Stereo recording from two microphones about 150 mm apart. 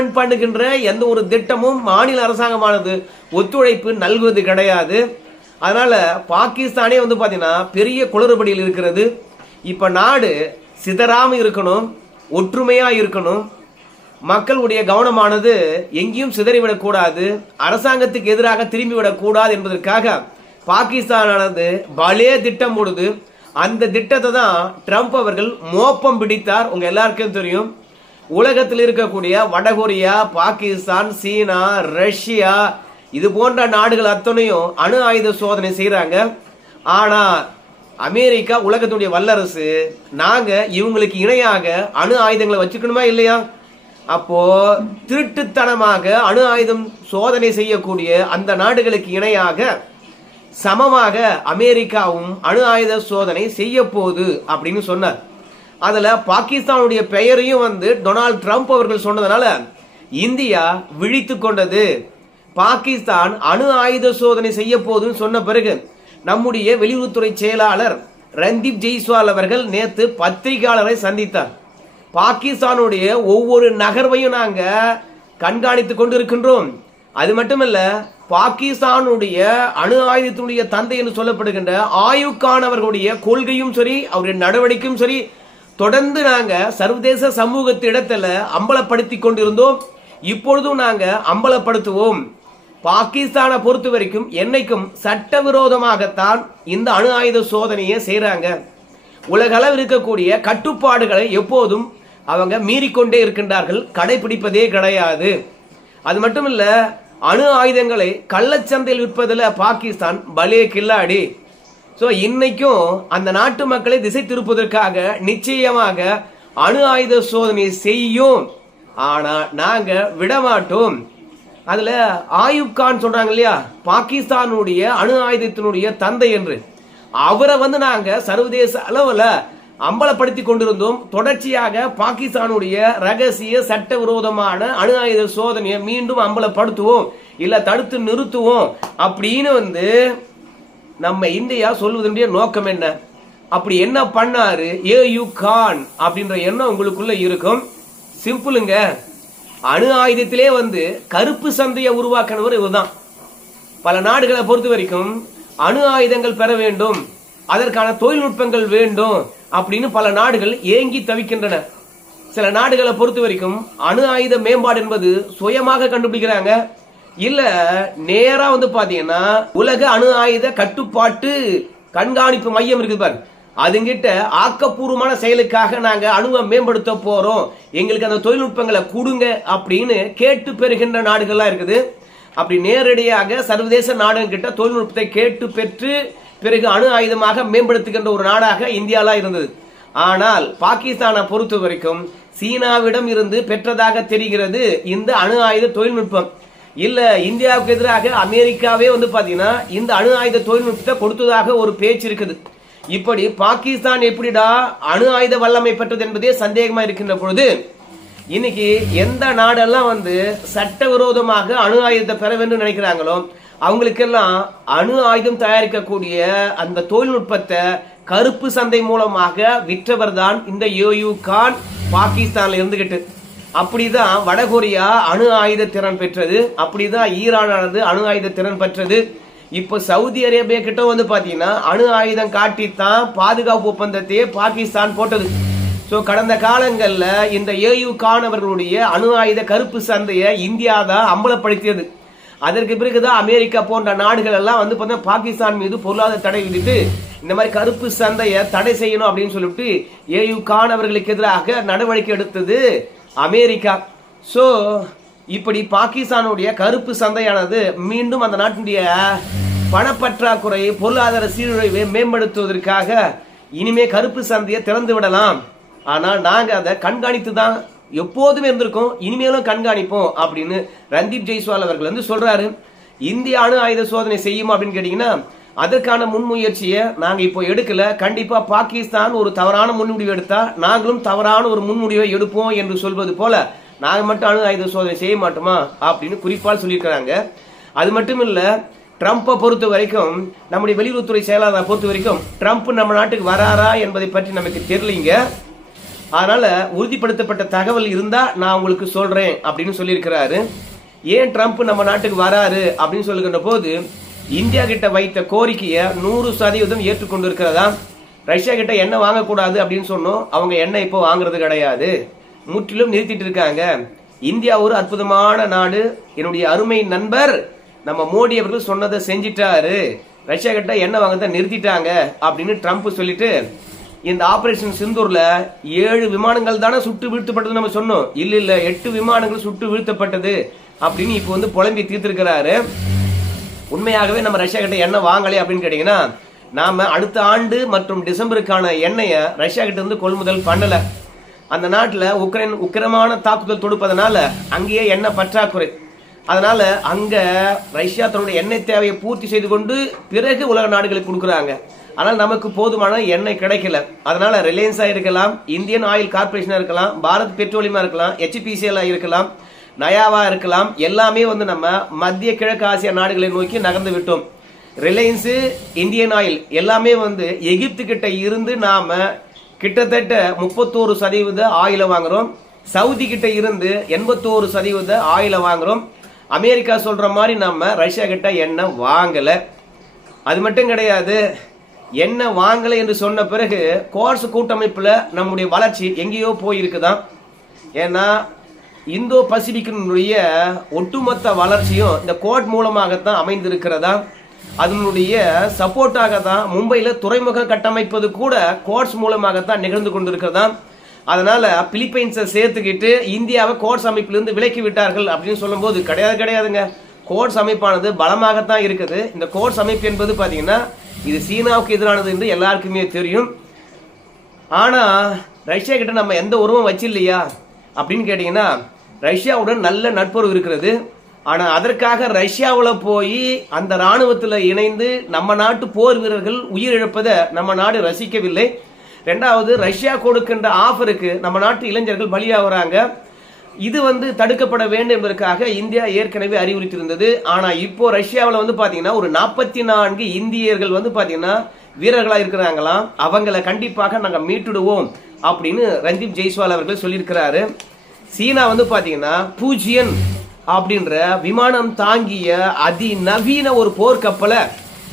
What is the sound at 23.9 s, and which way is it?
A man's voice, 5° left (ahead or behind).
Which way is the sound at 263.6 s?
5° left (ahead or behind).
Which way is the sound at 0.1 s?
5° left (ahead or behind).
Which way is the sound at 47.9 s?
5° left (ahead or behind).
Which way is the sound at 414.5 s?
5° left (ahead or behind).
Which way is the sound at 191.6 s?
5° left (ahead or behind).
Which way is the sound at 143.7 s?
5° left (ahead or behind).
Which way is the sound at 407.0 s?
Centre (ahead or behind).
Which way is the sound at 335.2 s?
5° left (ahead or behind).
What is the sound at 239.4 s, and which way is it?
A man's voice, 5° left (ahead or behind).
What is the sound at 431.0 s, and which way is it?
A man's voice, 5° left (ahead or behind).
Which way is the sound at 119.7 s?
5° left (ahead or behind).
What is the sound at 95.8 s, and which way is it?
A man's voice, 5° left (ahead or behind).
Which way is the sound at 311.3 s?
5° left (ahead or behind).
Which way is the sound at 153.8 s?
5° left (ahead or behind).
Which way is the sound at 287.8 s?
5° left (ahead or behind).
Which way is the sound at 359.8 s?
5° left (ahead or behind).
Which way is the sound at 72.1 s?
5° left (ahead or behind).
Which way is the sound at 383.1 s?
5° left (ahead or behind).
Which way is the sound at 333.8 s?
5° left (ahead or behind).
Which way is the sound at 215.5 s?
5° left (ahead or behind).